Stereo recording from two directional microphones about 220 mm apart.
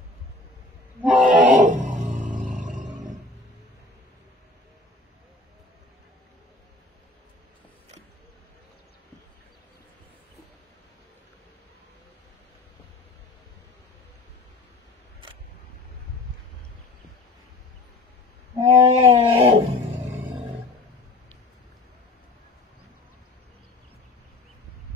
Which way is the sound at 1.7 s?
35° right (ahead or behind).